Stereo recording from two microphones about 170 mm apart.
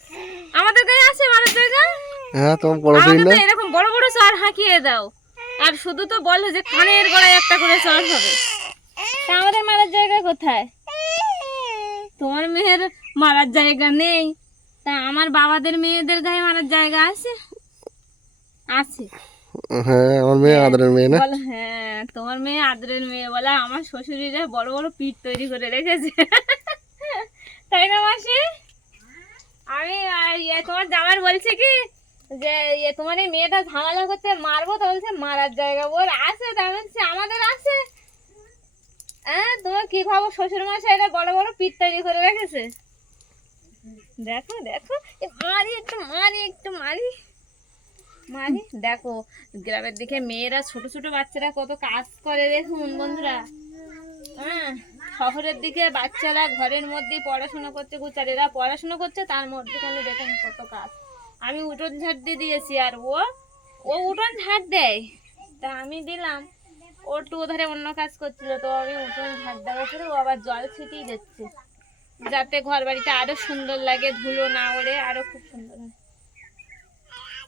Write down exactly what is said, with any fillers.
আমাদের গায়ে আছে মারার জায়গা? হ্যাঁ তোমার বড় দিন না এরকম বড় বড় চড় হাঁকিয়ে দাও আর শুধু তো বলো যে কানের গলায় একটা করে চড় হবে তা আমাদের মারার জায়গা কোথায়? তোমার মেয়ের মারার জায়গা নেই তা আমার বাবাদের মেয়েদের গায়ে মারার জায়গা আছে? আছে। হ্যাঁ আমার মেয়ে আদরের মেয়ে না? বলো হ্যাঁ তোমার মেয়ে আদরের মেয়ে বলে আমার শ্বশুরিরা বড় বড় পিঠ তৈরি করে রেখেছে তাই না মাসি? আমি তোমার জামাই বলছে কি যে তোমার এই মেয়েটা ঝামেলা করতে মারবো তো বলছে মারার জায়গা ওর আছে তাই বলছে আমাদের আছে। হ্যাঁ তোমার কি ভাবো শ্বশুর মশাইরা বড় বড় পিঠ তৈরি করে রেখেছে? দেখো দেখো মারি একটু মারি একটু মারি মারি দেখো গ্রামের দিকে মেয়েরা ছোট ছোট বাচ্চারা কত কাজ করে দেখুন বন্ধুরা। হ্যাঁ শহরের দিকে বাচ্চারা ঘরের মধ্যে পড়াশোনা করছে গুচারেরা পড়াশোনা করছে তার মধ্যেখানে দেখুন কত কাজ। আমি উঠোন ঝাড় দিয়ে দিয়েছি আর ও ও উঠোন ঝাড় দেয় তা আমি দিলাম ও একটু ওধারে অন্য কাজ করছিল তো আমি উঠোন ঝাড় দেওয়ার পরে ও আবার জল ছিটিয়ে দিচ্ছে যাতে ঘর বাড়িটা আরো সুন্দর লাগে ধুলো না ওড়ে আরো খুব সুন্দর হয়।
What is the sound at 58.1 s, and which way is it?
A woman's voice, 20° right (ahead or behind).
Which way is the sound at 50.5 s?
25° right (ahead or behind).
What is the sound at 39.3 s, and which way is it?
A woman's voice, 15° left (ahead or behind).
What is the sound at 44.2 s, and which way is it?
Speech, 10° left (ahead or behind).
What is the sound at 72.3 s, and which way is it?
Speech, 5° right (ahead or behind).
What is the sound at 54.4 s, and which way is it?
A woman's voice, 25° right (ahead or behind).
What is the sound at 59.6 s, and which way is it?
A woman's voice, 30° right (ahead or behind).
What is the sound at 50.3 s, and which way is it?
A woman's voice, 5° right (ahead or behind).